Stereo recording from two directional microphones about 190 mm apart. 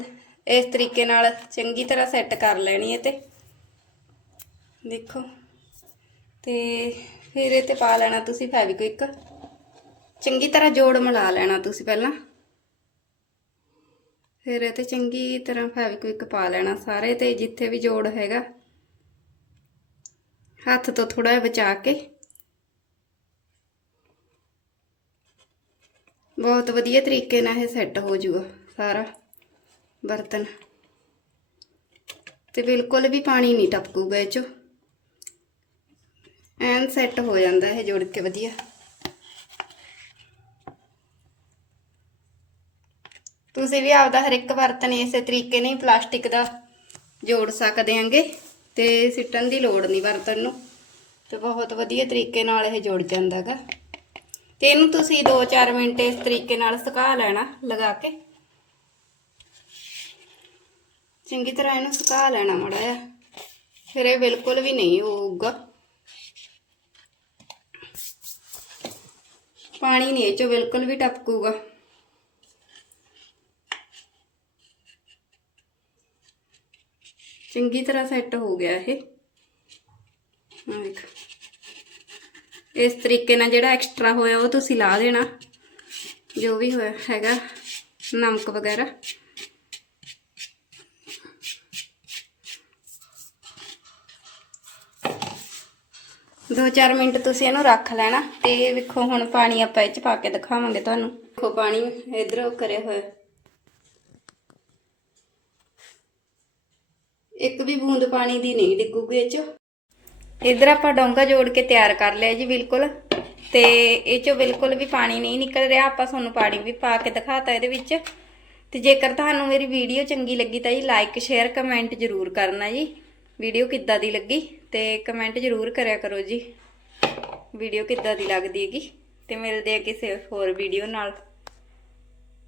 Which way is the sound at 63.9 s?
35° left (ahead or behind).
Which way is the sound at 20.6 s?
55° left (ahead or behind).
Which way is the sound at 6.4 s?
45° left (ahead or behind).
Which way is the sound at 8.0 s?
45° left (ahead or behind).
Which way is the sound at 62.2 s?
35° left (ahead or behind).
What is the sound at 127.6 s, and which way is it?
A woman's voice, 5° right (ahead or behind).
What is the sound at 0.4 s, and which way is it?
A woman's voice, 40° left (ahead or behind).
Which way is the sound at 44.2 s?
35° left (ahead or behind).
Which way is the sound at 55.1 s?
35° left (ahead or behind).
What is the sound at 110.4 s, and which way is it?
A woman's voice, 10° right (ahead or behind).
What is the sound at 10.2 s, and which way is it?
A woman's voice, 45° left (ahead or behind).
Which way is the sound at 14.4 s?
60° left (ahead or behind).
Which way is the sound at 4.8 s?
40° left (ahead or behind).